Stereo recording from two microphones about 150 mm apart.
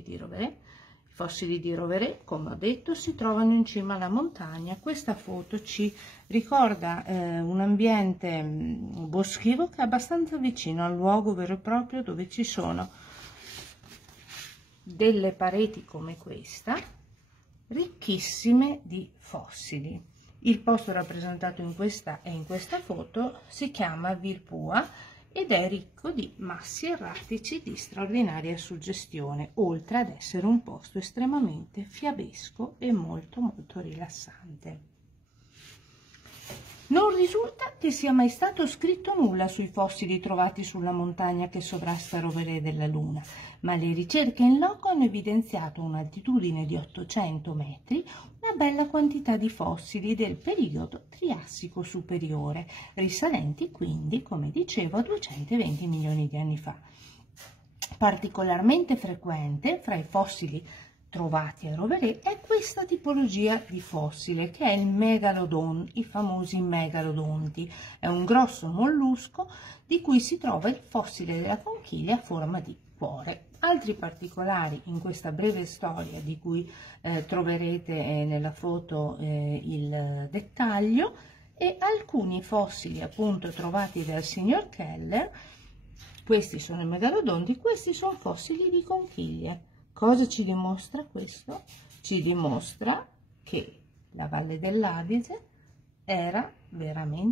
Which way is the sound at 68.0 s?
30° left (ahead or behind).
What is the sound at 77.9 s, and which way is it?
Speech, 25° left (ahead or behind).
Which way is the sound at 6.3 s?
15° left (ahead or behind).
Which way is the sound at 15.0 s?
20° left (ahead or behind).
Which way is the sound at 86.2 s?
25° left (ahead or behind).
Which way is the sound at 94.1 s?
30° left (ahead or behind).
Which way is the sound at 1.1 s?
20° left (ahead or behind).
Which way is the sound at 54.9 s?
25° left (ahead or behind).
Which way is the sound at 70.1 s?
25° left (ahead or behind).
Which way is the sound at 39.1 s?
30° left (ahead or behind).